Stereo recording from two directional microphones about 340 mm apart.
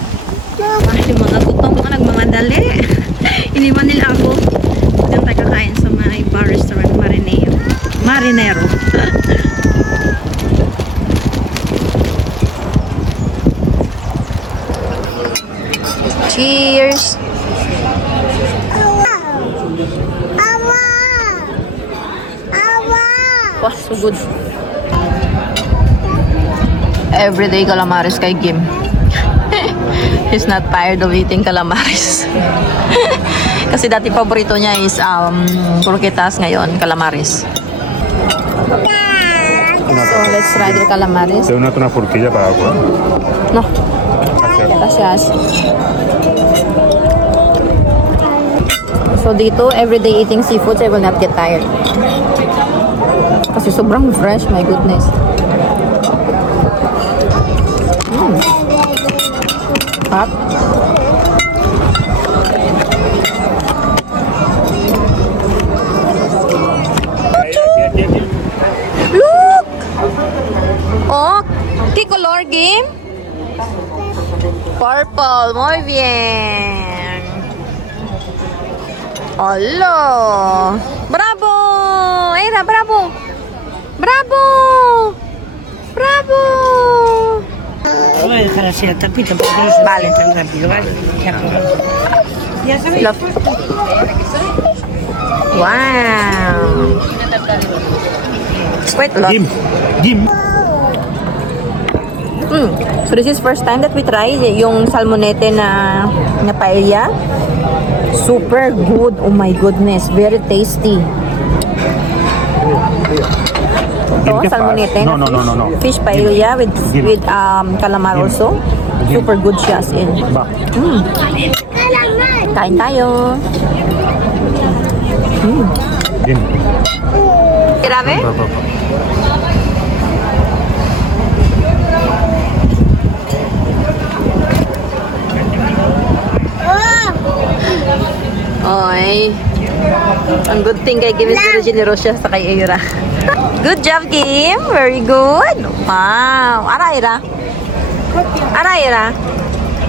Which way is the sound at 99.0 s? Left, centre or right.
Centre.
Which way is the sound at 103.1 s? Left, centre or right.
Centre.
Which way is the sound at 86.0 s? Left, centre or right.
Centre.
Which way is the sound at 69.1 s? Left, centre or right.
Centre.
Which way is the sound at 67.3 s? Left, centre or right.
Centre.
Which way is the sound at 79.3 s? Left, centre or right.
Centre.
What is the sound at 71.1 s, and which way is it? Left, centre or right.
Music, centre.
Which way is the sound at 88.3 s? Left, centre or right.
Centre.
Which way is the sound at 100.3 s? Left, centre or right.
Left.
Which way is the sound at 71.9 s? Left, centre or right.
Right.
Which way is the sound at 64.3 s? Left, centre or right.
Right.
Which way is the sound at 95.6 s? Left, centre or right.
Centre.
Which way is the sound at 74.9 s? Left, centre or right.
Centre.